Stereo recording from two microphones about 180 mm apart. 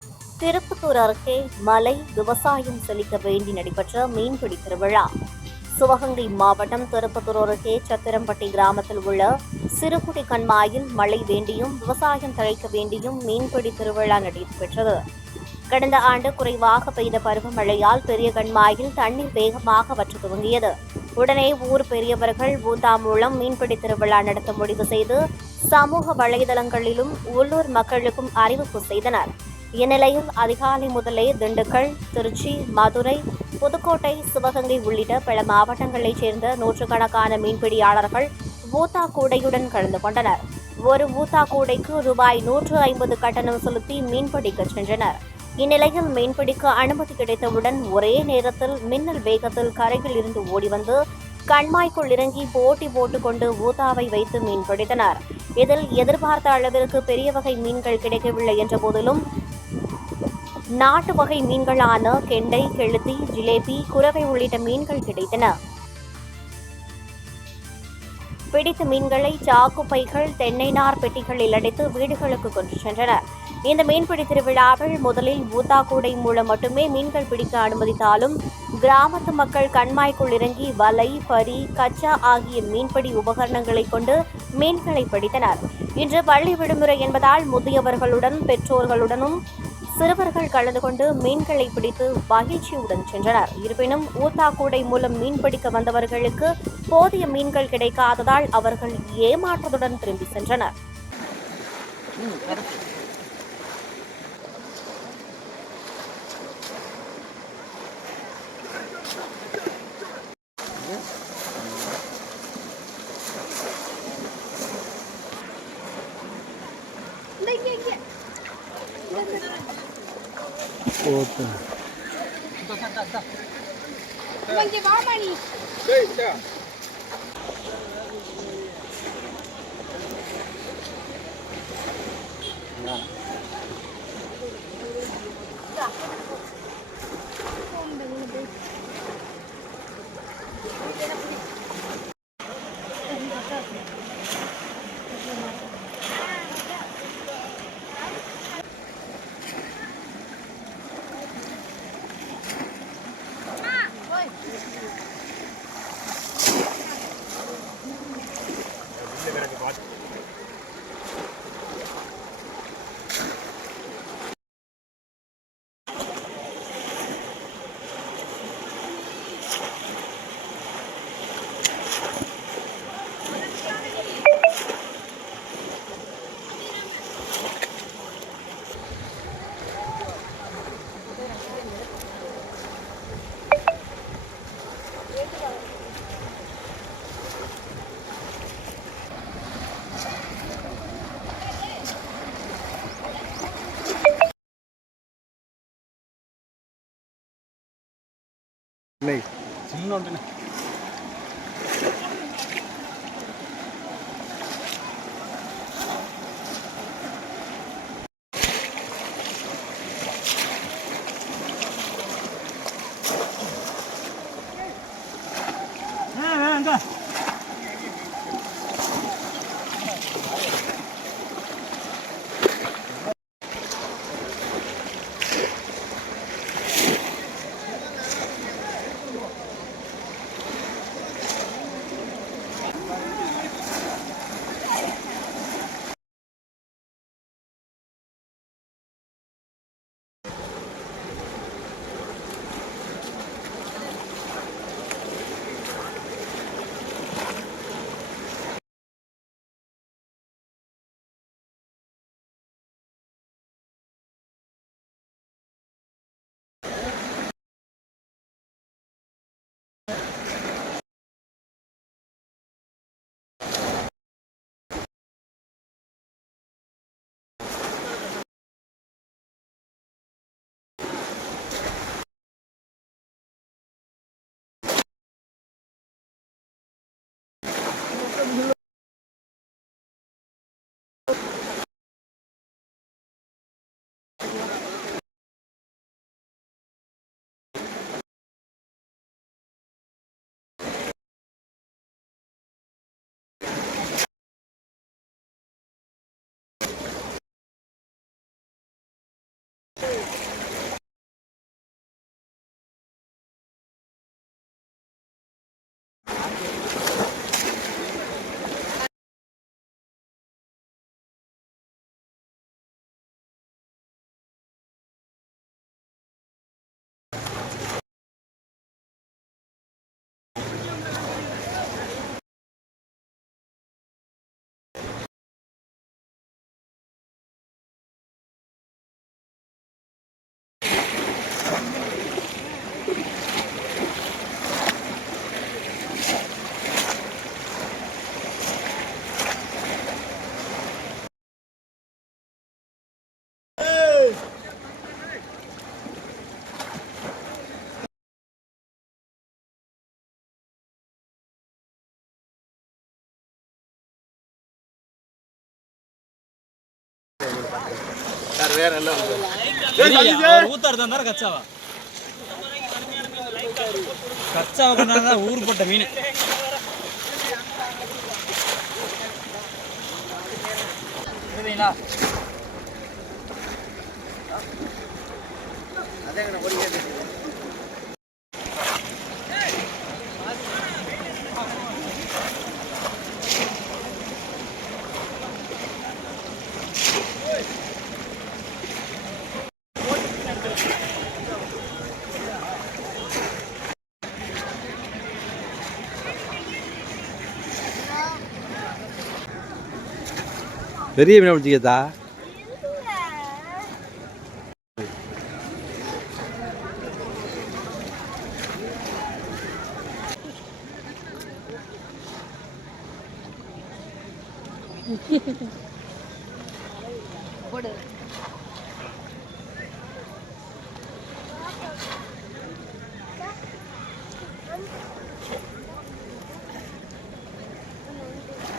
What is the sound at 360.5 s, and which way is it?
Speech, 40° left (ahead or behind).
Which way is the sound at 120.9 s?
50° right (ahead or behind).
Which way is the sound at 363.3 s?
15° left (ahead or behind).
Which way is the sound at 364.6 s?
65° left (ahead or behind).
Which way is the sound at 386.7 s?
50° left (ahead or behind).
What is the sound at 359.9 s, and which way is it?
Speech, 35° left (ahead or behind).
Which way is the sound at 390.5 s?
50° right (ahead or behind).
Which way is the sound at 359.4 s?
20° left (ahead or behind).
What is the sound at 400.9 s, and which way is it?
Speech, centre (ahead or behind).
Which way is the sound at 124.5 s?
30° right (ahead or behind).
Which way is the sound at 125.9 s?
45° left (ahead or behind).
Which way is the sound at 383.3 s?
55° left (ahead or behind).